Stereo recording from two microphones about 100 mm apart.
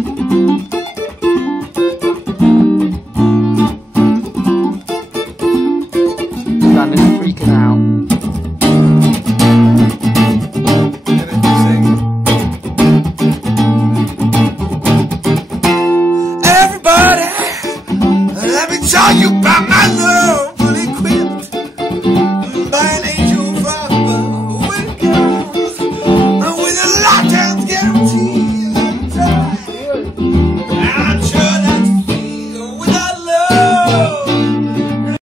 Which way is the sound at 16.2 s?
30° right (ahead or behind).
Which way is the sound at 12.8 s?
Centre (ahead or behind).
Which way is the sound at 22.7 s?
30° right (ahead or behind).